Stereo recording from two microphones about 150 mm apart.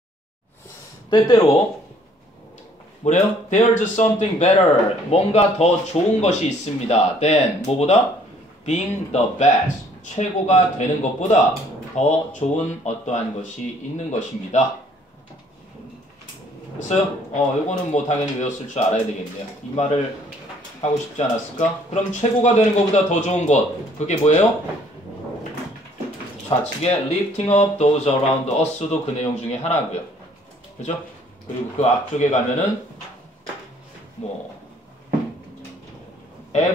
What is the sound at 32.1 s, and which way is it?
Speech, 45° left (ahead or behind).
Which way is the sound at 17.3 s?
50° left (ahead or behind).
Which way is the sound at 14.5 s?
50° left (ahead or behind).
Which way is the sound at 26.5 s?
45° left (ahead or behind).